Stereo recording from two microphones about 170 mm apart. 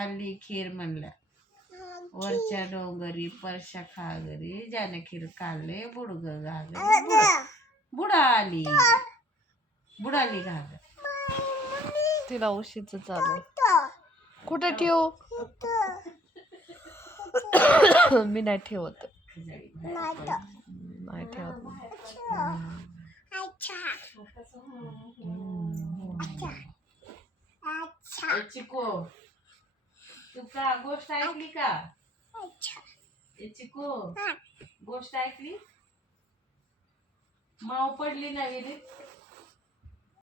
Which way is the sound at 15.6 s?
20° left (ahead or behind).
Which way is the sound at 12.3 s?
5° right (ahead or behind).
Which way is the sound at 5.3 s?
10° left (ahead or behind).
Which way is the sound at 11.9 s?
20° left (ahead or behind).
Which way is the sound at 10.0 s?
15° left (ahead or behind).